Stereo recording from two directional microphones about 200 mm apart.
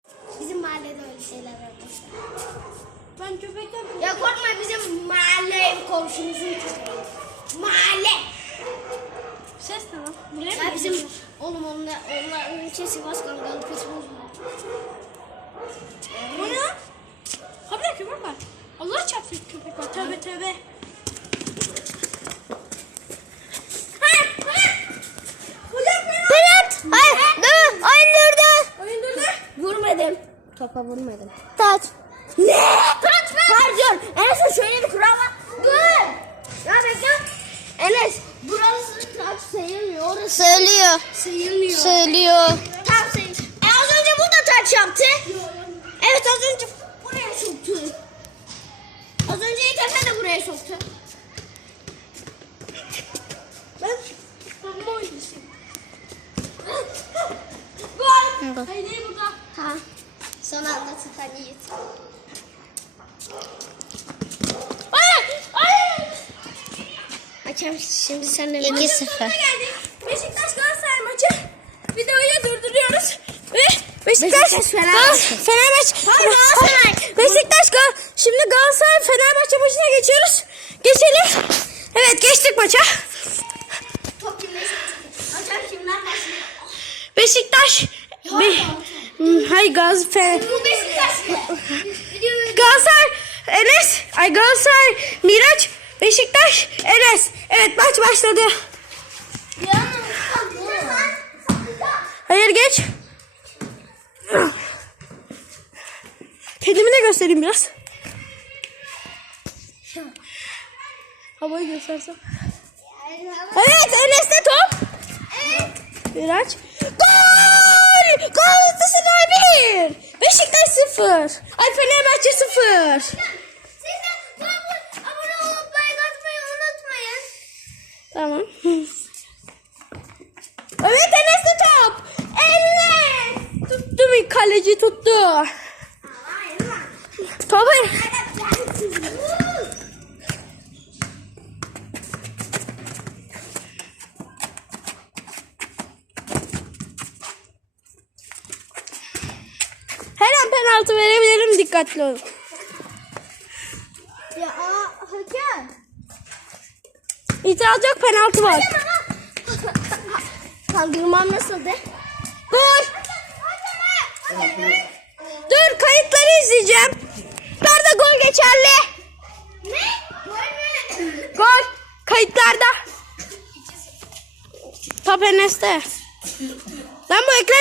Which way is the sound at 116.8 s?
20° left (ahead or behind).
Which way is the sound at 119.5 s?
15° left (ahead or behind).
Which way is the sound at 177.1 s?
5° right (ahead or behind).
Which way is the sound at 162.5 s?
15° left (ahead or behind).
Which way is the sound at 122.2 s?
45° left (ahead or behind).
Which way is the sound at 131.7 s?
45° left (ahead or behind).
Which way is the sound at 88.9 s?
Centre (ahead or behind).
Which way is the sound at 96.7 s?
10° left (ahead or behind).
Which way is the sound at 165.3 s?
20° left (ahead or behind).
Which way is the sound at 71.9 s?
50° left (ahead or behind).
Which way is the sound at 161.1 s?
25° right (ahead or behind).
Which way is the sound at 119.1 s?
Centre (ahead or behind).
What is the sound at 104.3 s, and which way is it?
Gasp, 10° left (ahead or behind).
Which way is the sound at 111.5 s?
15° right (ahead or behind).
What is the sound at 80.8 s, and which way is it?
Speech, 5° right (ahead or behind).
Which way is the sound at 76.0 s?
50° left (ahead or behind).